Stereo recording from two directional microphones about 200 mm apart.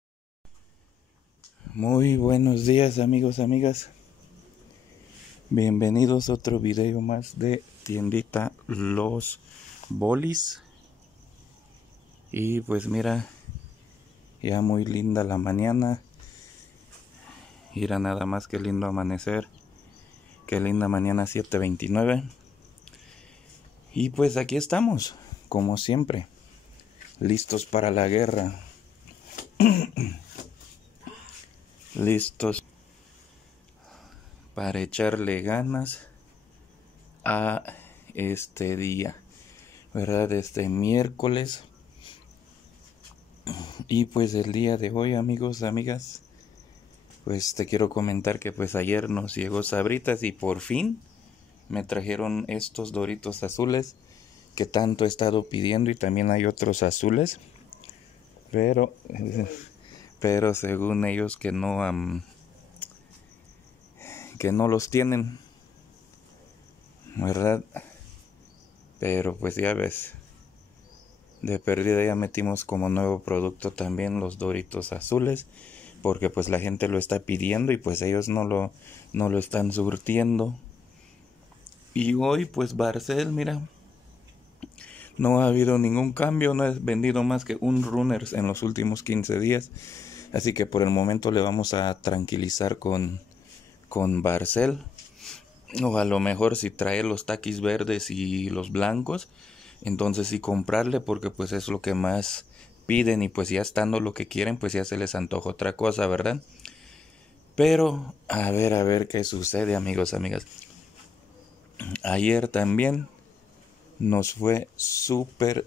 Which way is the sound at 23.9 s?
5° left (ahead or behind).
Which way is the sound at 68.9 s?
10° left (ahead or behind).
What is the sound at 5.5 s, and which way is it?
A man's voice, 15° left (ahead or behind).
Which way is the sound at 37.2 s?
10° left (ahead or behind).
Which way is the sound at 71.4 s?
10° left (ahead or behind).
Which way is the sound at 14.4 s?
20° left (ahead or behind).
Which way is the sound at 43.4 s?
20° left (ahead or behind).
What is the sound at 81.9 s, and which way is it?
Speech, 5° left (ahead or behind).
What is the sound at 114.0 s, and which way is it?
Speech, 10° left (ahead or behind).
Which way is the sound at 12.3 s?
10° right (ahead or behind).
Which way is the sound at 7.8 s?
10° left (ahead or behind).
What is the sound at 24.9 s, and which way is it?
Speech, 20° left (ahead or behind).